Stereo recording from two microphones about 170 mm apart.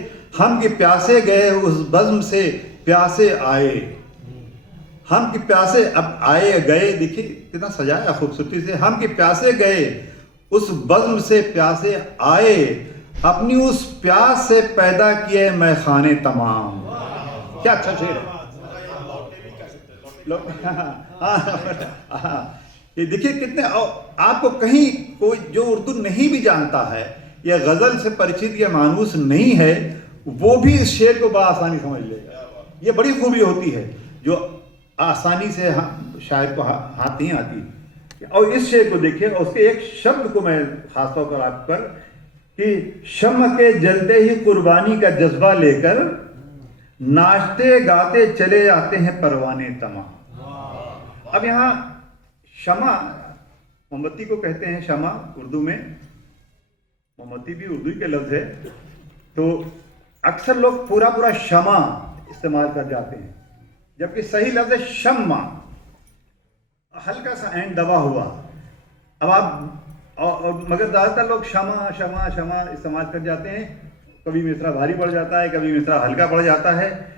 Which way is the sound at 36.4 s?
50° left (ahead or behind).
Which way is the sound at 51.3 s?
50° left (ahead or behind).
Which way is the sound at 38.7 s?
45° left (ahead or behind).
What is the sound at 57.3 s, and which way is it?
A man's voice, 50° left (ahead or behind).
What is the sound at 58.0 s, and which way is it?
A man's voice, 50° left (ahead or behind).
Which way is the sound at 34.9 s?
35° left (ahead or behind).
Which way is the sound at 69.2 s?
65° left (ahead or behind).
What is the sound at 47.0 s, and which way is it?
A man's voice, 50° left (ahead or behind).